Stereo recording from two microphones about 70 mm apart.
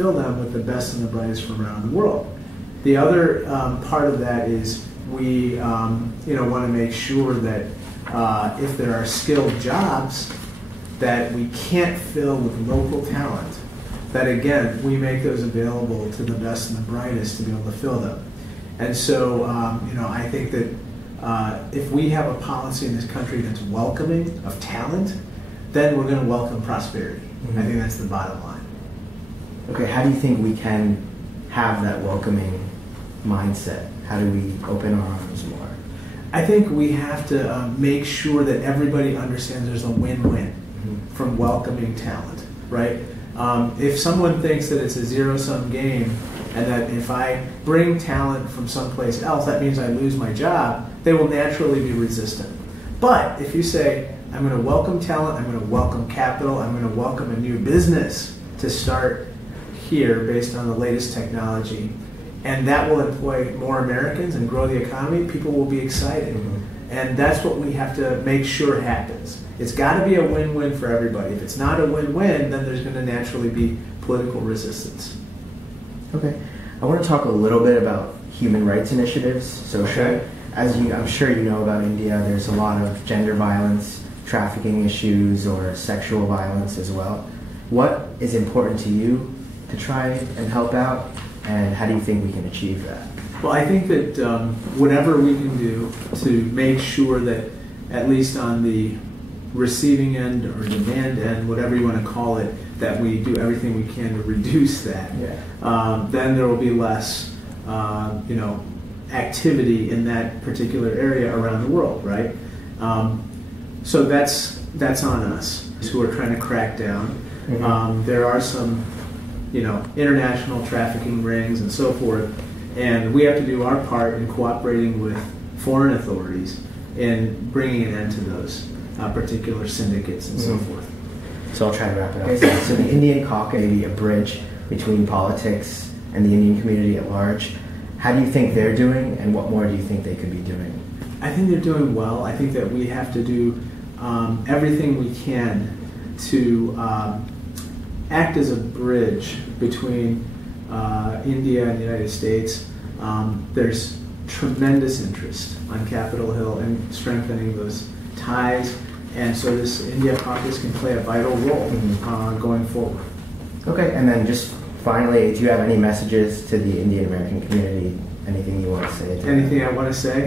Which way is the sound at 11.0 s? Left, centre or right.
Centre.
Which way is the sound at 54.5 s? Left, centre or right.
Centre.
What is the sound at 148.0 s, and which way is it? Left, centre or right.
A man's voice, centre.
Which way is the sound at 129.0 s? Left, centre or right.
Centre.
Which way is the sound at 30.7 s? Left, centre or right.
Right.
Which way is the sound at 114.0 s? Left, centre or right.
Centre.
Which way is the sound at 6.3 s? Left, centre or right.
Centre.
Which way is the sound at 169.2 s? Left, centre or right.
Centre.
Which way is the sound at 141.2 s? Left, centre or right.
Centre.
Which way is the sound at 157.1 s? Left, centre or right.
Centre.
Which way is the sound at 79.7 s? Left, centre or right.
Right.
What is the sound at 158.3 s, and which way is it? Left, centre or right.
Speech, centre.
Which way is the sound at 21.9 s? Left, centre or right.
Centre.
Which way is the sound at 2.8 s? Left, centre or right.
Centre.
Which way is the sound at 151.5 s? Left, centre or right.
Centre.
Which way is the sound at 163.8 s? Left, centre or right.
Right.